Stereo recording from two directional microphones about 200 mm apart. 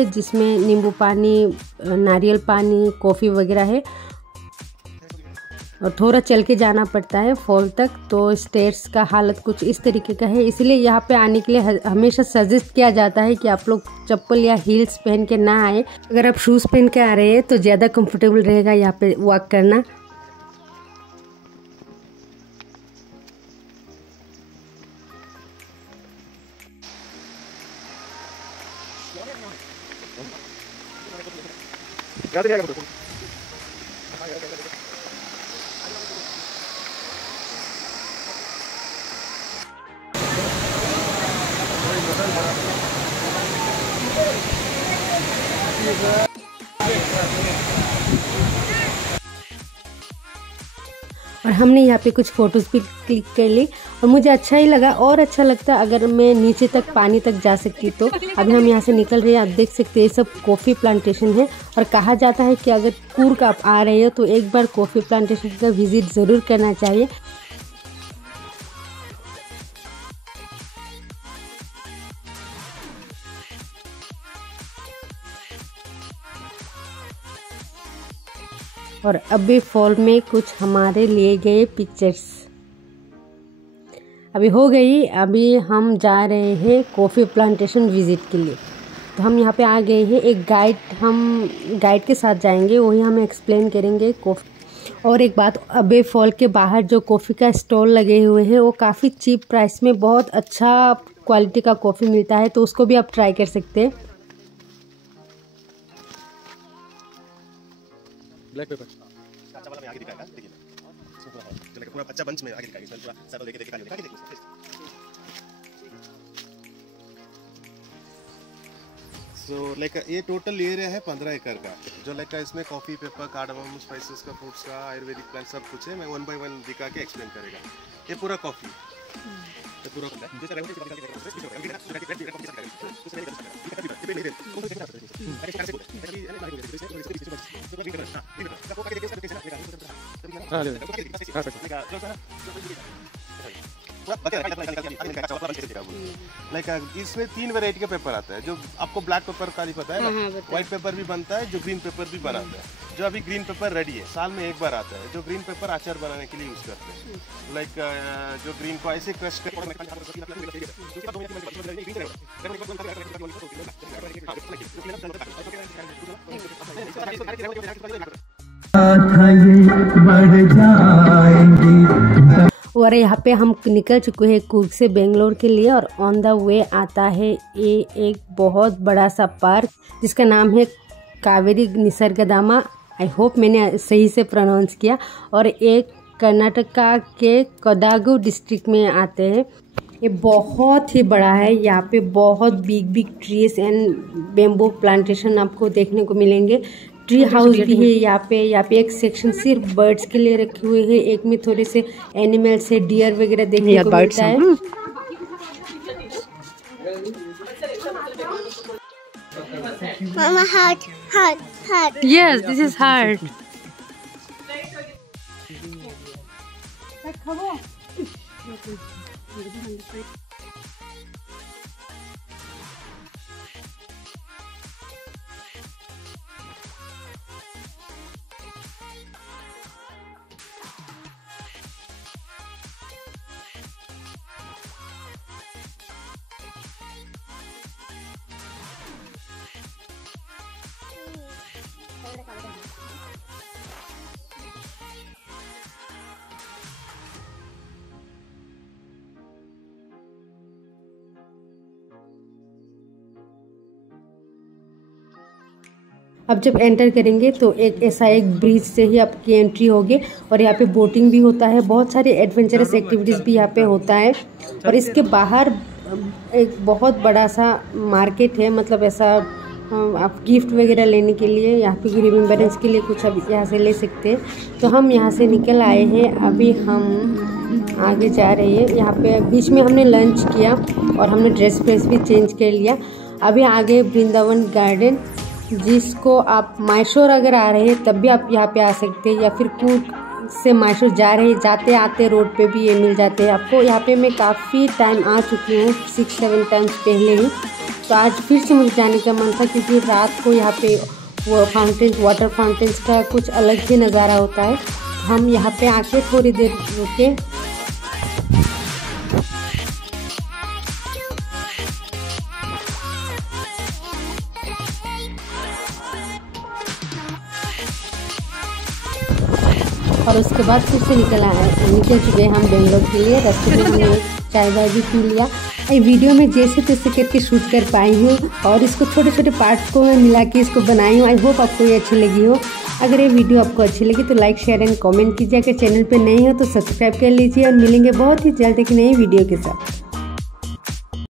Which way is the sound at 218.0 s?
40° left (ahead or behind).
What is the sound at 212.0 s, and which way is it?
Speech, 5° right (ahead or behind).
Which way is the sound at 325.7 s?
40° right (ahead or behind).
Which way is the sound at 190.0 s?
40° right (ahead or behind).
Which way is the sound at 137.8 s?
55° right (ahead or behind).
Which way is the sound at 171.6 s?
Centre (ahead or behind).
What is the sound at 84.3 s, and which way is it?
Speech, 30° right (ahead or behind).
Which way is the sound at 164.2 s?
5° right (ahead or behind).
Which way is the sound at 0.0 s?
30° right (ahead or behind).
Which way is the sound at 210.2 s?
35° left (ahead or behind).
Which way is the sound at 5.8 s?
30° right (ahead or behind).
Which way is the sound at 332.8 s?
35° right (ahead or behind).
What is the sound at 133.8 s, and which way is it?
Speech, 70° right (ahead or behind).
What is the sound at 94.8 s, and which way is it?
Speech, 35° right (ahead or behind).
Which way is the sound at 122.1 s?
15° right (ahead or behind).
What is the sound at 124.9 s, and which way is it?
Speech, 10° right (ahead or behind).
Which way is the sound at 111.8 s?
45° right (ahead or behind).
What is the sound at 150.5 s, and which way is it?
Speech, 20° right (ahead or behind).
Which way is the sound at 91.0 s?
20° right (ahead or behind).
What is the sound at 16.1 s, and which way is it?
Speech, 45° right (ahead or behind).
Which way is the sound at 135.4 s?
55° right (ahead or behind).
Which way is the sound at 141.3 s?
10° right (ahead or behind).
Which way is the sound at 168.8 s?
20° left (ahead or behind).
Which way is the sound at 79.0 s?
35° right (ahead or behind).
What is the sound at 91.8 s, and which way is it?
Speech, 30° right (ahead or behind).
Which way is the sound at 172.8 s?
40° right (ahead or behind).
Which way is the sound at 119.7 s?
45° right (ahead or behind).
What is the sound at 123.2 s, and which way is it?
Speech, 5° left (ahead or behind).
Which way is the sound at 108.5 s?
25° left (ahead or behind).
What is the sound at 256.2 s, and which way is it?
A woman's voice, 35° right (ahead or behind).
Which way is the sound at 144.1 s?
10° right (ahead or behind).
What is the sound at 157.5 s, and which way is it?
Speech, 10° right (ahead or behind).